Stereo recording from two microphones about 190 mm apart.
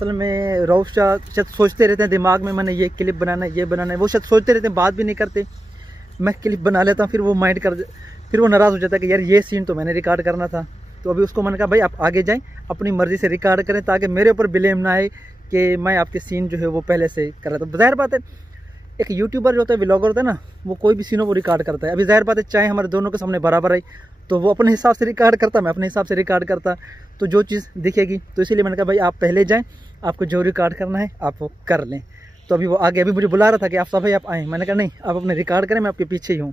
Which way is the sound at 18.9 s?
20° right (ahead or behind).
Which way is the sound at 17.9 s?
5° right (ahead or behind).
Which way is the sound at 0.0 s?
25° right (ahead or behind).